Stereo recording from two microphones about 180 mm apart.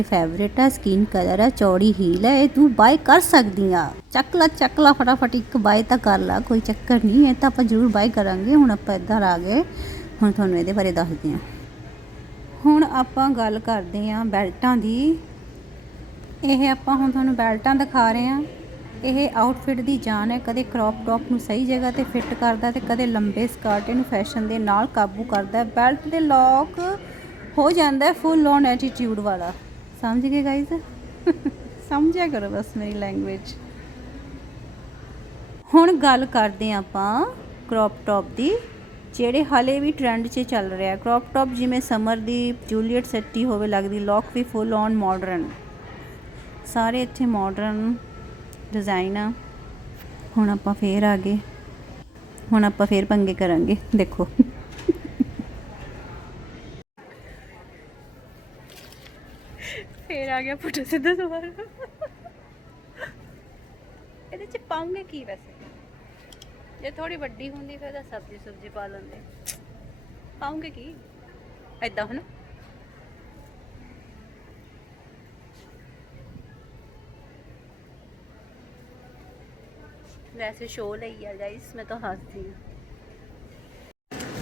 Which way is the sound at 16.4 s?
20° right (ahead or behind).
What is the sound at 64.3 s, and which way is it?
Speech, centre (ahead or behind).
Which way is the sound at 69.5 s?
Centre (ahead or behind).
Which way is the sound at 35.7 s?
10° right (ahead or behind).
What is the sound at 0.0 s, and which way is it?
A woman's voice, 20° right (ahead or behind).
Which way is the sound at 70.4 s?
Centre (ahead or behind).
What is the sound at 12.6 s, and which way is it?
Speech, 15° right (ahead or behind).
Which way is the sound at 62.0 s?
Centre (ahead or behind).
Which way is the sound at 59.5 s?
5° left (ahead or behind).